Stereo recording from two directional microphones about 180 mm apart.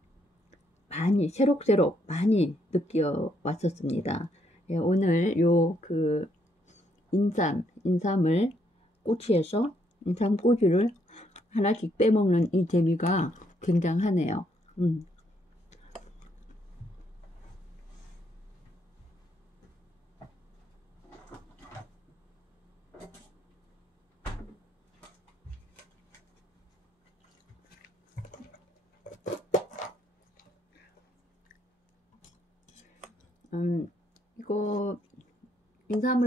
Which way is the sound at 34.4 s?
45° left (ahead or behind).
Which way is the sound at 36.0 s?
50° left (ahead or behind).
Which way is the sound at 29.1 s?
45° left (ahead or behind).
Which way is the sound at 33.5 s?
45° left (ahead or behind).